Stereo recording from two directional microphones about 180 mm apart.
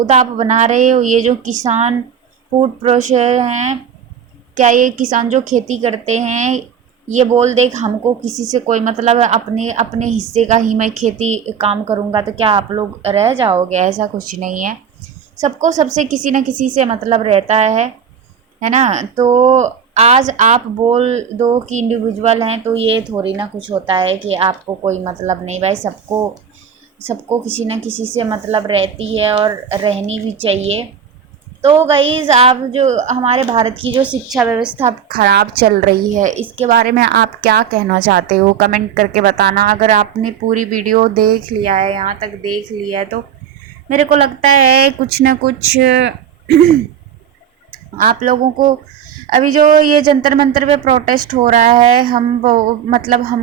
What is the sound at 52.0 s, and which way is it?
Speech, 50° right (ahead or behind).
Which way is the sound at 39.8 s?
45° right (ahead or behind).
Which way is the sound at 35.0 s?
60° right (ahead or behind).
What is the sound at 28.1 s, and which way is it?
Speech, 30° right (ahead or behind).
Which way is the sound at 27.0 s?
15° right (ahead or behind).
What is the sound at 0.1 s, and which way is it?
A woman's voice, 40° right (ahead or behind).